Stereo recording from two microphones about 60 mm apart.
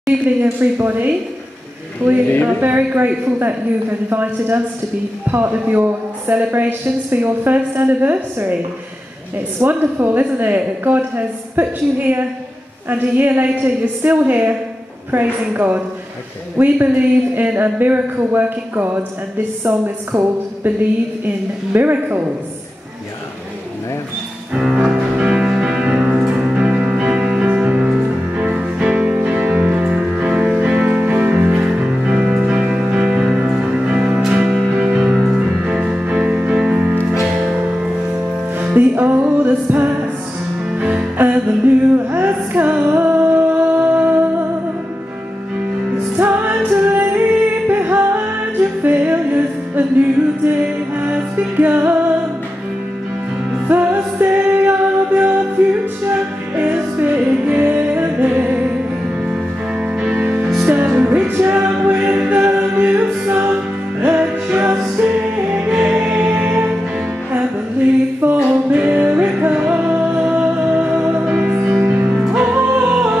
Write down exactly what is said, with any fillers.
Good evening, everybody. We are very grateful that you've invited us to be part of your celebrations for your first anniversary. It's wonderful, isn't it, that God has put you here and a year later you're still here praising God. We believe in a miracle-working God, and this song is called Believe in Miracles. Yeah. Amen. The old has passed and the new has come. It's time to leave behind your failures. A new day has begun. The first day of your future is beginning. Start to reach out with a new song that you're singing and believe for miracles.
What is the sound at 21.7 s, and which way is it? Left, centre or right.
A woman's voice, right.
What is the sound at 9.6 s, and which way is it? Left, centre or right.
A woman's voice, right.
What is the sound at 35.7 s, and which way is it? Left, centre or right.
Music, centre.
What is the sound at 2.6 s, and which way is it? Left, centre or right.
A woman's voice, right.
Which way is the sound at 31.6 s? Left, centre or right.
Centre.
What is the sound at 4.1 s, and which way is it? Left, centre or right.
A woman's voice, right.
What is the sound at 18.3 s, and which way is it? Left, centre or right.
A woman's voice, right.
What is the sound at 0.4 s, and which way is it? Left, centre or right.
A woman's voice, right.